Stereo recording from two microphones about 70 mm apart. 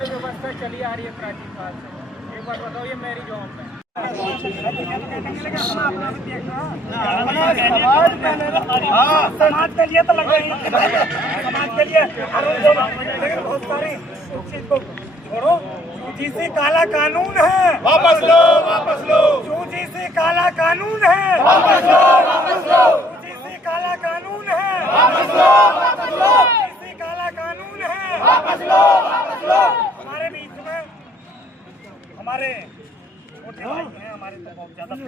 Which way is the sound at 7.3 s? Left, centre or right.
Left.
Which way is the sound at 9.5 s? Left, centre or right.
Centre.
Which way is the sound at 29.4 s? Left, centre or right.
Left.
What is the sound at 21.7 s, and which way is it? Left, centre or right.
Battle cry, right.